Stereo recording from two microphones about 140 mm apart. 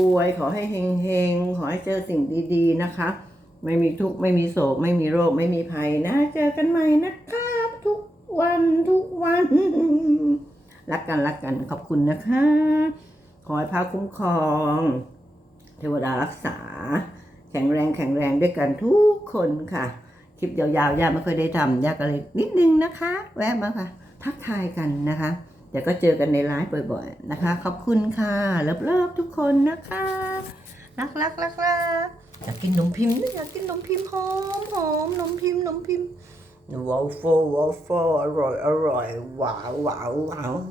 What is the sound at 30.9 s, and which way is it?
Speech, 25° right (ahead or behind).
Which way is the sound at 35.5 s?
20° right (ahead or behind).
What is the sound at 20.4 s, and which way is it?
Speech, 15° right (ahead or behind).